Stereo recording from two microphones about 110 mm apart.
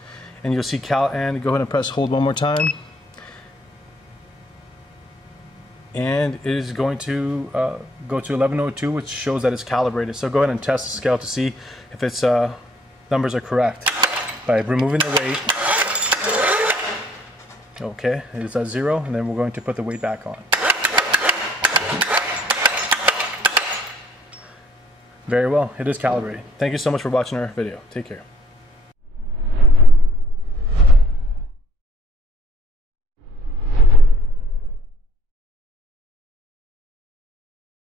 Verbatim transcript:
and you'll see Cal and go ahead and press hold one more time, and it is going to uh, go to eleven oh two, which shows that it's calibrated. So go ahead and test the scale to see if its uh, numbers are correct by removing the weight. Okay, it is at zero, and then we're going to put the weight back on. Very well, it is calibrated. Thank you so much for watching our video. Take care.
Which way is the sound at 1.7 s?
40° left (ahead or behind).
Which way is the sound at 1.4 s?
15° left (ahead or behind).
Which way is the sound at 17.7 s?
5° right (ahead or behind).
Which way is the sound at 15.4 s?
15° right (ahead or behind).